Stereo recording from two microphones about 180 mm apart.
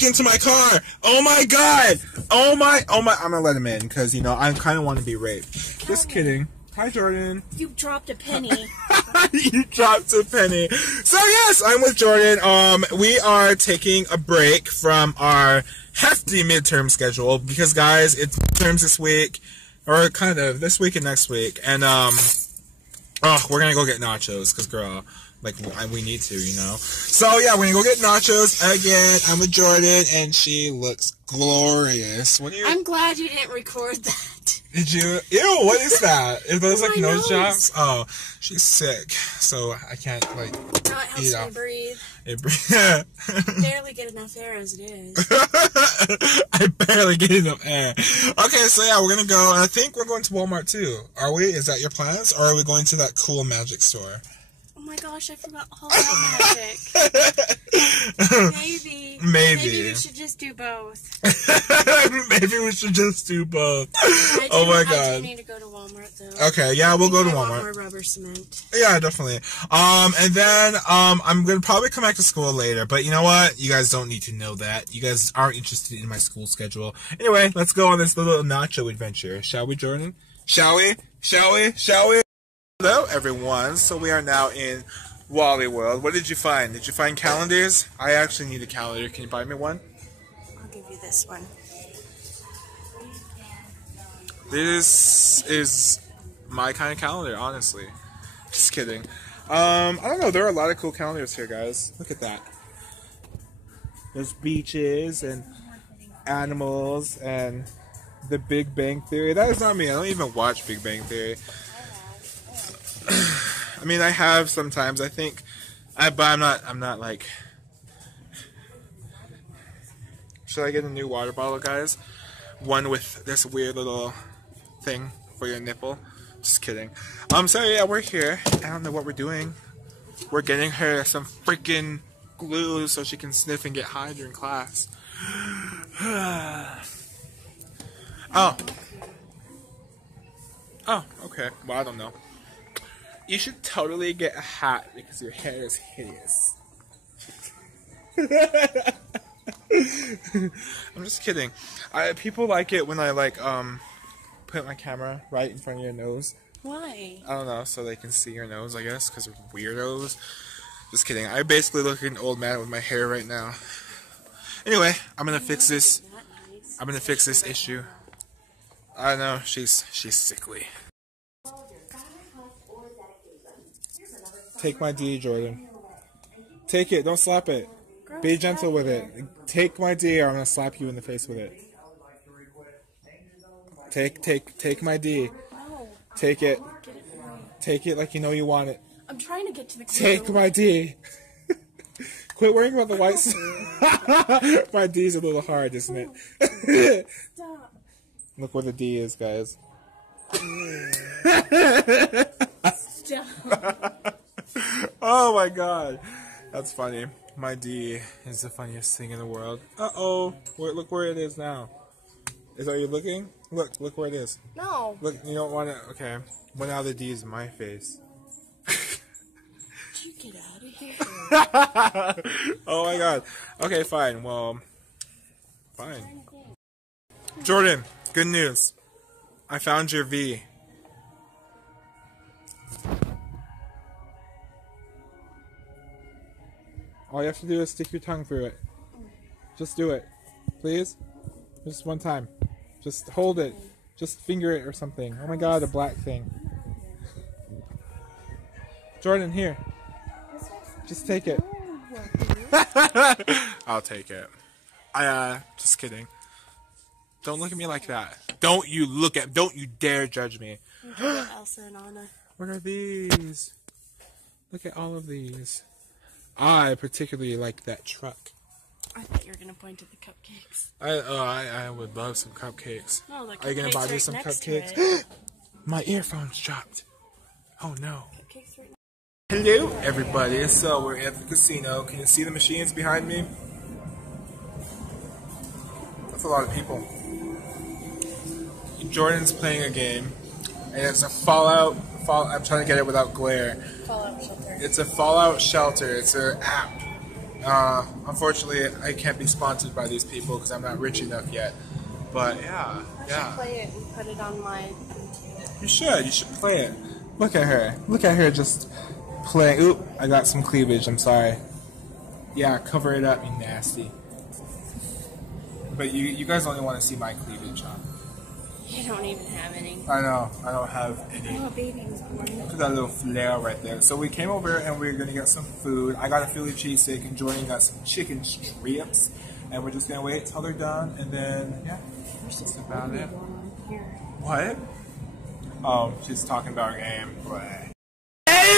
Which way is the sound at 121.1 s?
Centre (ahead or behind).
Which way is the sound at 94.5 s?
5° right (ahead or behind).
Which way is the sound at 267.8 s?
40° right (ahead or behind).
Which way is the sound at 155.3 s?
45° right (ahead or behind).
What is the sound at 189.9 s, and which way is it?
A man's voice, 70° right (ahead or behind).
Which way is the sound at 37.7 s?
15° left (ahead or behind).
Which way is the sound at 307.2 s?
60° left (ahead or behind).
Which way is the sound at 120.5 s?
15° left (ahead or behind).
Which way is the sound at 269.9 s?
45° left (ahead or behind).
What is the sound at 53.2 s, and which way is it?
Speech, 55° left (ahead or behind).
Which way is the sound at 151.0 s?
5° left (ahead or behind).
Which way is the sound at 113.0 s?
20° left (ahead or behind).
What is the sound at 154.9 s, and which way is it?
Speech, 25° right (ahead or behind).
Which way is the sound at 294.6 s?
10° left (ahead or behind).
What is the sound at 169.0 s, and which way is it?
Speech, 10° left (ahead or behind).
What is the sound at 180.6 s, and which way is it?
Speech, 60° right (ahead or behind).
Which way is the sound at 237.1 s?
30° right (ahead or behind).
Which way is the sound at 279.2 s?
10° left (ahead or behind).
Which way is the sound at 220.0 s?
30° left (ahead or behind).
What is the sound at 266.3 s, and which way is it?
Speech, 75° right (ahead or behind).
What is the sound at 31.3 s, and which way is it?
Speech, 60° left (ahead or behind).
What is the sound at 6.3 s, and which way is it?
Speech, 60° left (ahead or behind).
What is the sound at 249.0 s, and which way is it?
Speech, 25° right (ahead or behind).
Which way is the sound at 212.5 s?
25° right (ahead or behind).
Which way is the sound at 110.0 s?
Centre (ahead or behind).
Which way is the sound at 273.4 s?
20° right (ahead or behind).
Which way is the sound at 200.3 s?
35° right (ahead or behind).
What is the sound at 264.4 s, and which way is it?
Speech, 65° right (ahead or behind).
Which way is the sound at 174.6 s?
40° right (ahead or behind).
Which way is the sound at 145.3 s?
45° right (ahead or behind).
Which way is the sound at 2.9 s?
Centre (ahead or behind).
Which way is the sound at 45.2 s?
25° left (ahead or behind).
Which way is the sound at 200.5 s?
60° right (ahead or behind).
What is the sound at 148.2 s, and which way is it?
Speech, 50° right (ahead or behind).